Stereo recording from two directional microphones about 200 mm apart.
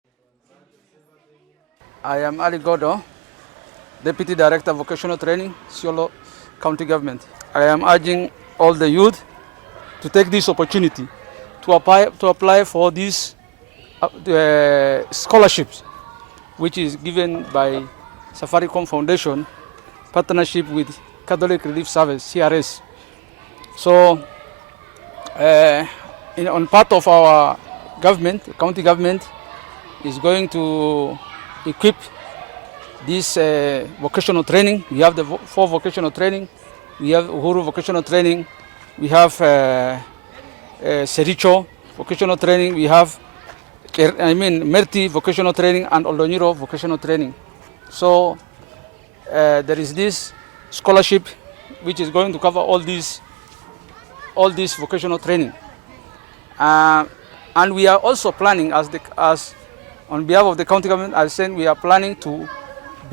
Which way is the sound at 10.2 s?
10° right (ahead or behind).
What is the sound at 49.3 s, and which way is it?
Speech, 15° right (ahead or behind).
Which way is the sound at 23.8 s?
35° right (ahead or behind).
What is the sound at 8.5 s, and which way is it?
Speech, 25° right (ahead or behind).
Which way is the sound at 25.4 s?
10° right (ahead or behind).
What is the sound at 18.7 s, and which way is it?
A man's voice, 25° right (ahead or behind).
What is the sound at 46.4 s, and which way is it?
Speech, 30° right (ahead or behind).